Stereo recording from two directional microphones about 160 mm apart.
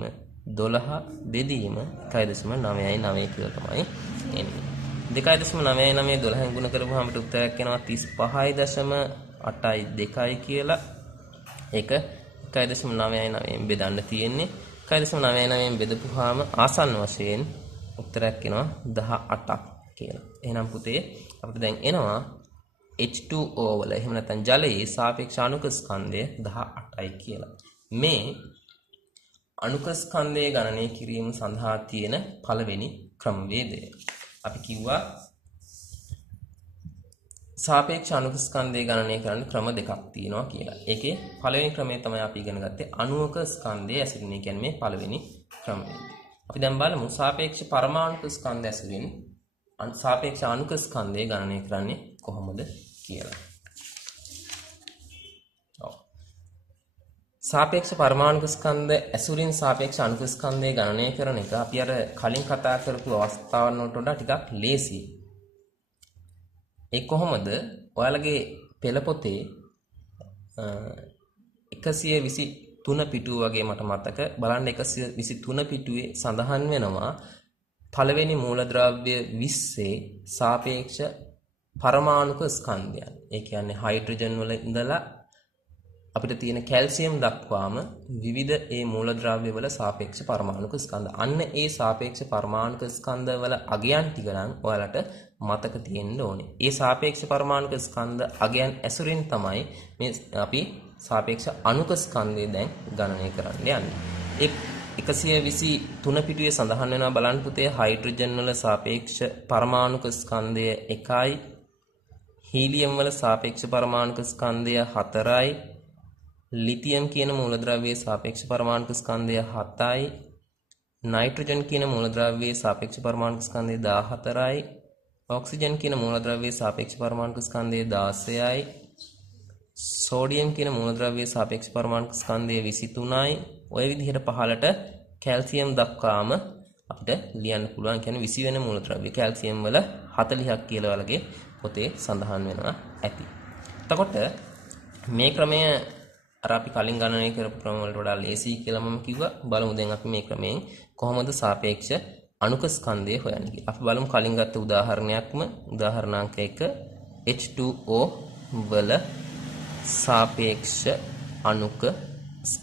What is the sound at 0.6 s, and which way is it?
A man's voice, 15° right (ahead or behind).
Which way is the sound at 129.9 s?
15° right (ahead or behind).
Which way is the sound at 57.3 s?
20° right (ahead or behind).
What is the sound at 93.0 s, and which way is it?
Speech, 20° right (ahead or behind).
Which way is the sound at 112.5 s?
15° right (ahead or behind).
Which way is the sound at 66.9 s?
15° right (ahead or behind).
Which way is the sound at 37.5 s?
15° right (ahead or behind).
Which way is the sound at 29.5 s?
15° right (ahead or behind).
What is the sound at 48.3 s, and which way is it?
Speech, 5° left (ahead or behind).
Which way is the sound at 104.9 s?
15° right (ahead or behind).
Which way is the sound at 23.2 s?
20° right (ahead or behind).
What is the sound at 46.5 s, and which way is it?
Speech, 10° right (ahead or behind).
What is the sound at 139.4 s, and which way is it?
A man's voice, 15° right (ahead or behind).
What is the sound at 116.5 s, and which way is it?
Speech, 15° right (ahead or behind).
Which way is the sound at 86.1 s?
20° right (ahead or behind).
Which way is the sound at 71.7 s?
20° right (ahead or behind).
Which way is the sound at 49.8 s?
10° right (ahead or behind).